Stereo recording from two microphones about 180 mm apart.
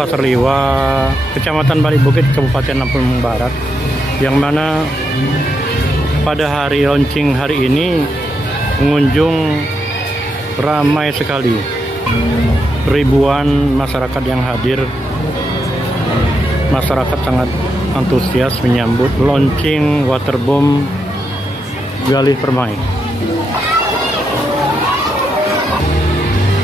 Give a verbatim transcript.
Pasar Liwa, Kecamatan Balik Bukit, Kabupaten Lampung Barat, yang mana pada hari launching hari ini pengunjung ramai sekali, ribuan masyarakat yang hadir. Masyarakat sangat antusias menyambut launching waterboom Galih Permai.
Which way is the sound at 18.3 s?
Centre (ahead or behind).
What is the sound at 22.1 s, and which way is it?
Speech, 20° left (ahead or behind).